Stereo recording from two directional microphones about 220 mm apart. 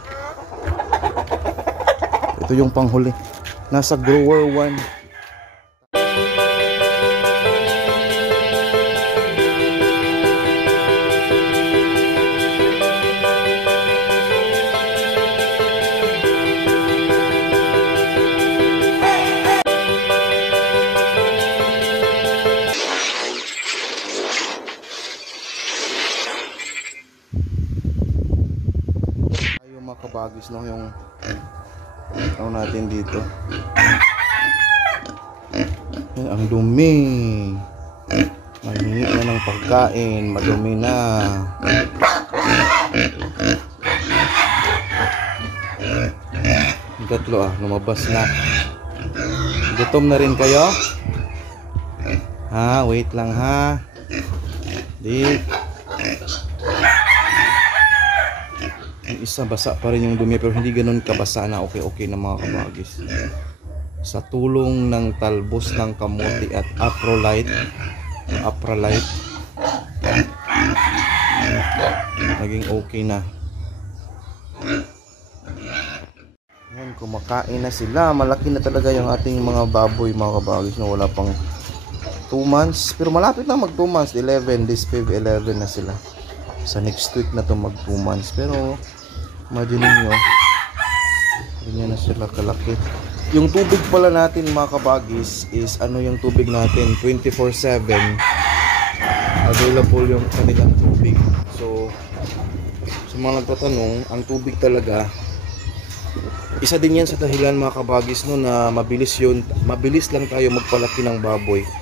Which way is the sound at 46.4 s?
30° right (ahead or behind).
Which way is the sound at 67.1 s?
30° right (ahead or behind).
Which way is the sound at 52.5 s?
15° right (ahead or behind).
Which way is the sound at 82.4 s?
10° right (ahead or behind).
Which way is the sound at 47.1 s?
10° right (ahead or behind).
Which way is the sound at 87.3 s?
20° right (ahead or behind).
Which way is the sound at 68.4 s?
25° right (ahead or behind).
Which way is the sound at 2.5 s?
15° right (ahead or behind).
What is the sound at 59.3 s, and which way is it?
Speech, 25° right (ahead or behind).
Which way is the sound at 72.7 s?
25° right (ahead or behind).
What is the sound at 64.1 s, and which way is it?
Speech, 20° right (ahead or behind).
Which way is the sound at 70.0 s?
45° right (ahead or behind).